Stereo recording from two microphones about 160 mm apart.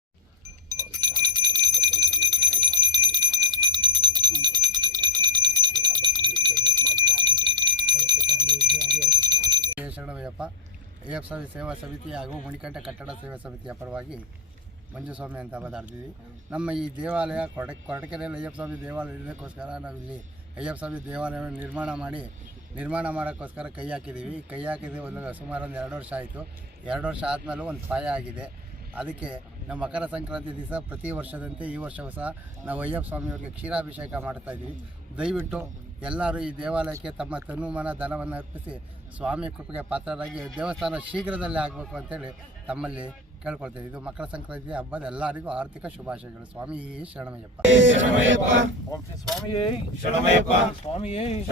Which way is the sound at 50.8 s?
40° left (ahead or behind).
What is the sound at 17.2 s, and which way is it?
Speech, 10° right (ahead or behind).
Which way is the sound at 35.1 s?
5° right (ahead or behind).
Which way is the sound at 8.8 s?
25° right (ahead or behind).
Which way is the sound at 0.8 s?
25° right (ahead or behind).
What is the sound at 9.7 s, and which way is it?
Clink, 10° right (ahead or behind).